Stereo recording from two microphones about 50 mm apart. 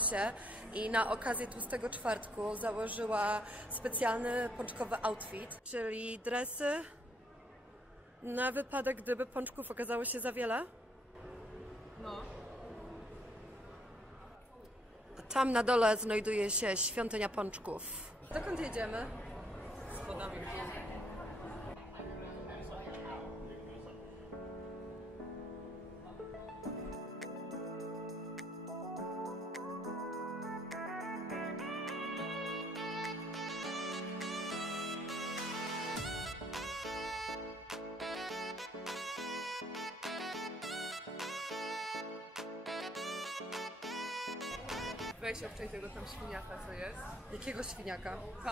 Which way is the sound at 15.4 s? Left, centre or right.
Centre.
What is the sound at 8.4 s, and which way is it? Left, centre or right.
Speech, right.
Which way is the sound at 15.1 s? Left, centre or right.
Centre.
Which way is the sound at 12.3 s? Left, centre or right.
Centre.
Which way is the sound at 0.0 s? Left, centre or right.
Right.